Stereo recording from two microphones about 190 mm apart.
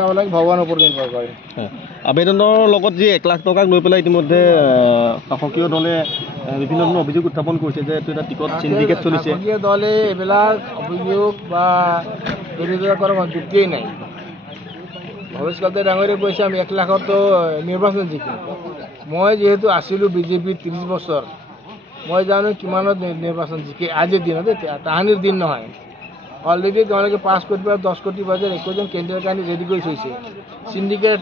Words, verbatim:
ভগৱানৰ ওপৰত নিৰ্ভৰ কৰে। আবেদনৰ লগত যি এক লাখ টকাক লৈ পেলাই ইতিমধ্যে শাসকীয় দলে বিভিন্ন ধৰণৰ অভিযোগ উত্থাপন কৰিছে যে এইটো এটা টিকট চিণ্ডিকেট চলিছে। শাসকীয় দলে এইবিলাক অভিযোগ বা বিৰোধিতা কৰাৰ কোনো যুক্তিয়েই নাই। ভৱিষ্যতে ডাঙৰে কৈছে আমি এক লাখতো নিৰ্বাচন জিকিম। মই যিহেতু আছিলোঁ বিজেপিৰ ত্ৰিছ বছৰ, মই জানো কিমানত নিৰ্বাচন জিকে আজিৰ দিনত, তাহানিৰ দিন নহয়। অলৰেডি তেওঁলোকে পাঁচ কোটি বা দহ কোটি বাজেট একোজন কেন্দ্ৰীয় কাৰণে ৰেডি কৰি থৈছে। চিণ্ডিকেট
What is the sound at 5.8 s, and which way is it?
Speech, 5° left (ahead or behind).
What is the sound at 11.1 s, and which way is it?
Mantra, 30° right (ahead or behind).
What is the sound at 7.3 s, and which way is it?
A man's voice, 15° right (ahead or behind).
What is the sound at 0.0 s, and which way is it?
Speech, 30° right (ahead or behind).